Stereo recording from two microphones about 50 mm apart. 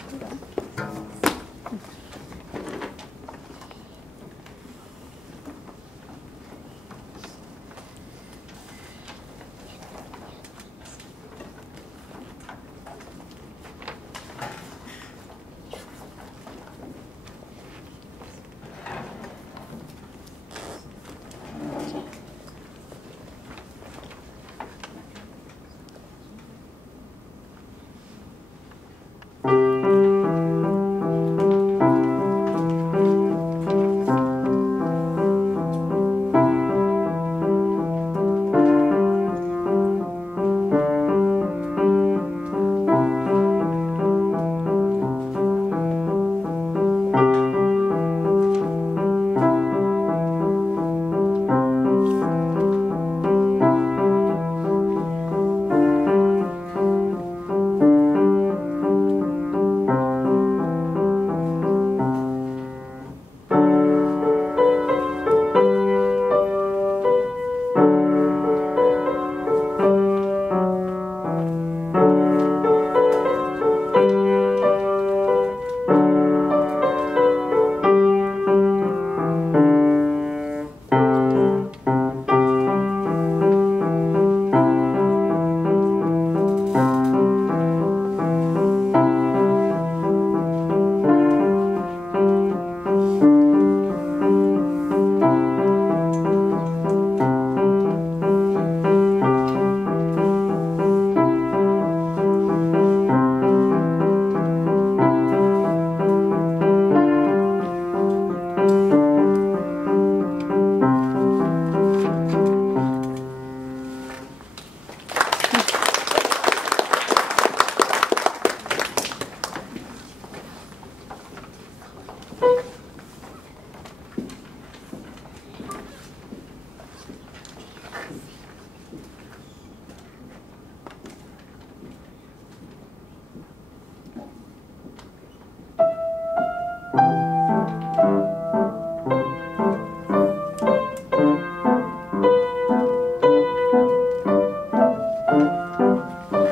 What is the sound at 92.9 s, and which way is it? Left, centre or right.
Music, centre.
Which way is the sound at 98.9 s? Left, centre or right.
Centre.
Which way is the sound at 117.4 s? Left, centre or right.
Centre.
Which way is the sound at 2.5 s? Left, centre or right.
Centre.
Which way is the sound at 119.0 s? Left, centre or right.
Right.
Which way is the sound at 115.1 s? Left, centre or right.
Right.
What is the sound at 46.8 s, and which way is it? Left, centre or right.
Music, centre.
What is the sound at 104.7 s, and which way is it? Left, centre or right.
Music, centre.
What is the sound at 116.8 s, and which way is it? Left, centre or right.
Applause, left.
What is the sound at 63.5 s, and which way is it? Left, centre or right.
Music, centre.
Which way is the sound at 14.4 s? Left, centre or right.
Centre.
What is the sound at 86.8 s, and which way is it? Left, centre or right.
Music, centre.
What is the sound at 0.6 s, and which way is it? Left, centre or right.
Music, centre.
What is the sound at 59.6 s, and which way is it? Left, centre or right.
Piano, centre.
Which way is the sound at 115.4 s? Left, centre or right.
Right.